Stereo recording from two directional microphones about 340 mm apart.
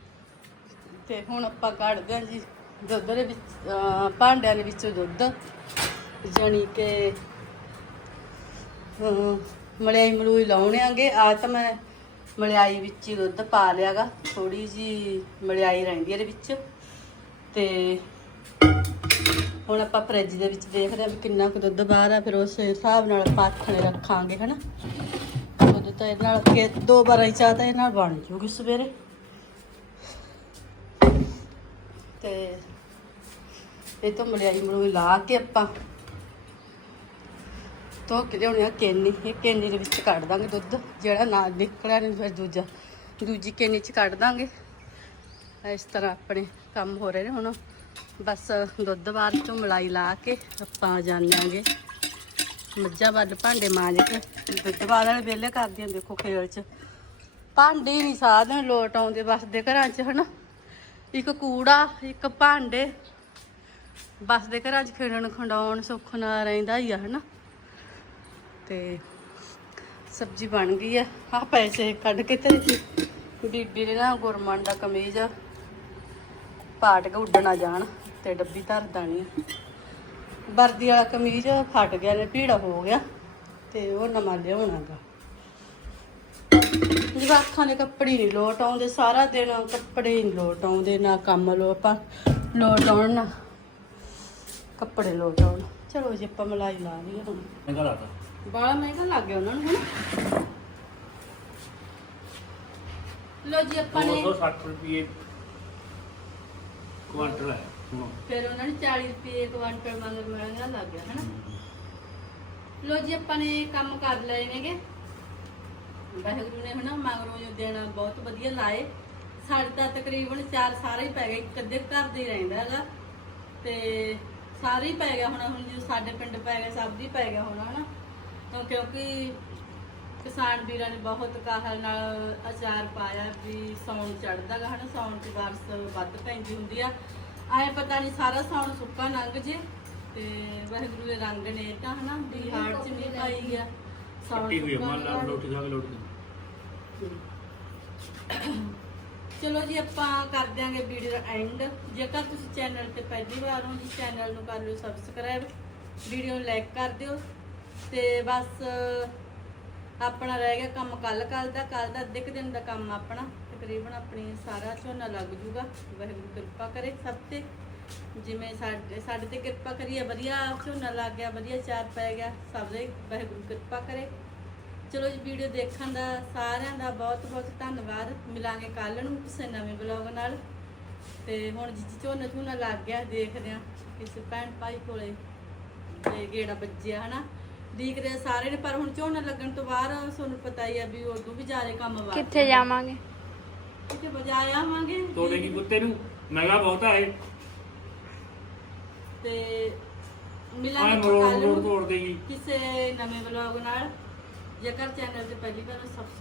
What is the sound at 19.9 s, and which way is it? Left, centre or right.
A woman's voice, centre.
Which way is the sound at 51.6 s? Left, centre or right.
Centre.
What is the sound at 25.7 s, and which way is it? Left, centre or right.
Speech, centre.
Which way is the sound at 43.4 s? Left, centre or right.
Centre.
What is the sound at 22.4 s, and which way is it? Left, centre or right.
A woman's voice, centre.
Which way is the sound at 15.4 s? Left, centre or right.
Centre.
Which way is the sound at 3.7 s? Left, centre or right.
Centre.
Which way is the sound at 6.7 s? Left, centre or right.
Centre.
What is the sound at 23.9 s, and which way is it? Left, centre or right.
Speech, centre.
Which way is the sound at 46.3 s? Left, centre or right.
Centre.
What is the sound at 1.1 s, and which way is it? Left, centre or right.
A woman's voice, centre.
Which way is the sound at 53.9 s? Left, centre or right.
Left.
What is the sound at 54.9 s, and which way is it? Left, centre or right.
A woman's voice, centre.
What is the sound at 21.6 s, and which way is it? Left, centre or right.
Speech, left.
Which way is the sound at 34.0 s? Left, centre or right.
Centre.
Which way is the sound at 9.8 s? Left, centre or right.
Centre.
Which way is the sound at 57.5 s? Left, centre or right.
Centre.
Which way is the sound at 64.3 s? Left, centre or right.
Centre.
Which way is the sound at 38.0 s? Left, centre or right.
Centre.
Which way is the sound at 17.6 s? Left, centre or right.
Centre.